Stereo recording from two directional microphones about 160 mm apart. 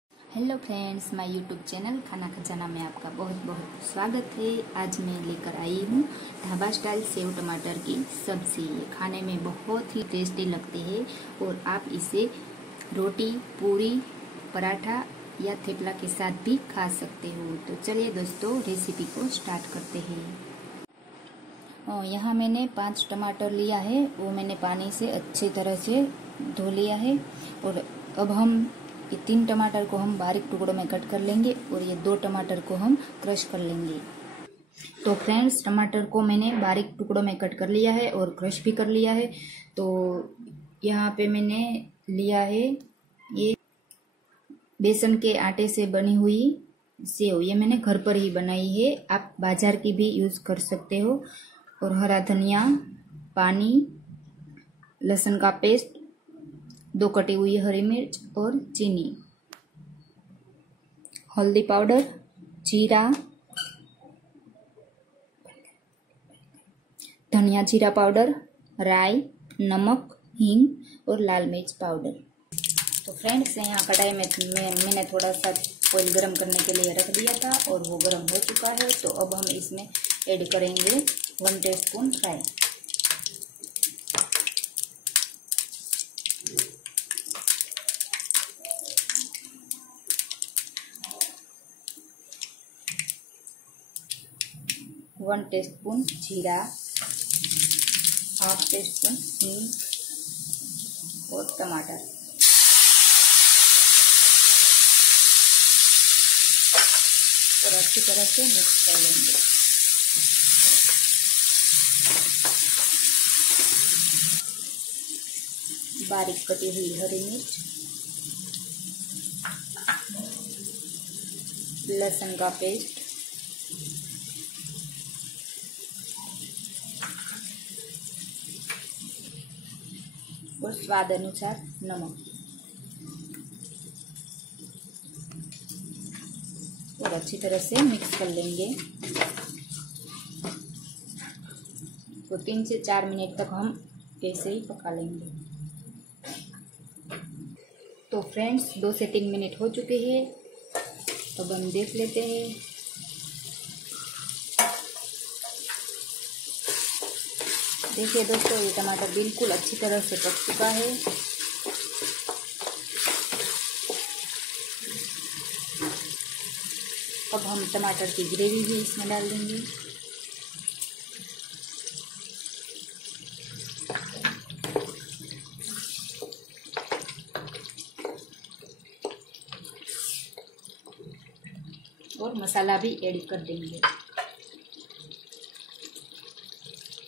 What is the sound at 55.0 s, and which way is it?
A woman's voice, 35° right (ahead or behind).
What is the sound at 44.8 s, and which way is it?
Speech, 45° right (ahead or behind).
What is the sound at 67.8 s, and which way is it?
A woman's voice, 35° right (ahead or behind).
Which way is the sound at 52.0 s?
45° right (ahead or behind).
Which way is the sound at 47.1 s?
45° right (ahead or behind).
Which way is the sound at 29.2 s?
30° right (ahead or behind).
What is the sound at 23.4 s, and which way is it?
A woman's voice, 30° right (ahead or behind).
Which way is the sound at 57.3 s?
40° right (ahead or behind).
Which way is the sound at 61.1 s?
35° right (ahead or behind).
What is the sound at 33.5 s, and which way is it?
A woman's voice, 25° right (ahead or behind).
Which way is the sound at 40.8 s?
45° right (ahead or behind).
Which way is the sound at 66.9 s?
35° right (ahead or behind).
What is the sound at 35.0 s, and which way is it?
A woman's voice, 40° right (ahead or behind).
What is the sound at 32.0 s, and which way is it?
A woman's voice, 25° right (ahead or behind).